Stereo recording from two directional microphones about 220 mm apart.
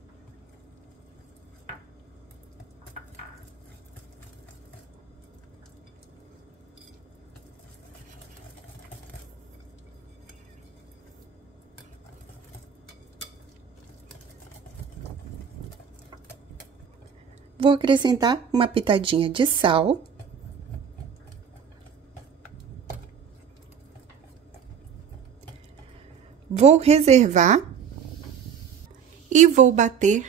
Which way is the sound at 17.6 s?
20° right (ahead or behind).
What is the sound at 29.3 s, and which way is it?
Speech, 35° right (ahead or behind).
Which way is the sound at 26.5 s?
30° right (ahead or behind).